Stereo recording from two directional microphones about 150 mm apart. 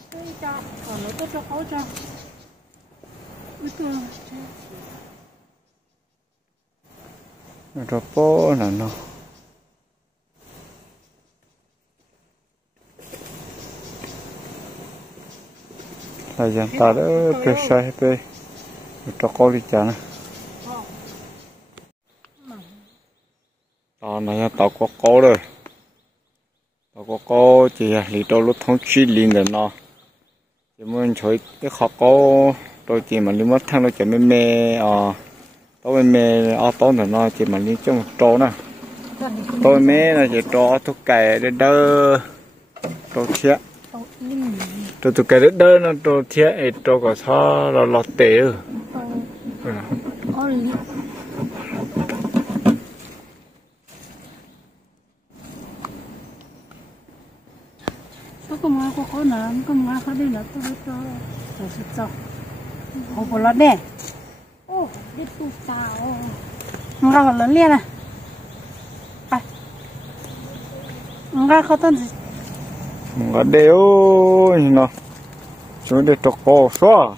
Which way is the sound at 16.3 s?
15° right (ahead or behind).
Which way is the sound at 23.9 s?
10° right (ahead or behind).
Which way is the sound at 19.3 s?
20° right (ahead or behind).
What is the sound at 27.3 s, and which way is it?
Speech, 10° right (ahead or behind).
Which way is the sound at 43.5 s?
5° right (ahead or behind).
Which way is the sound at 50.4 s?
35° right (ahead or behind).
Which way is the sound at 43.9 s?
30° right (ahead or behind).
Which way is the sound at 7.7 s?
15° right (ahead or behind).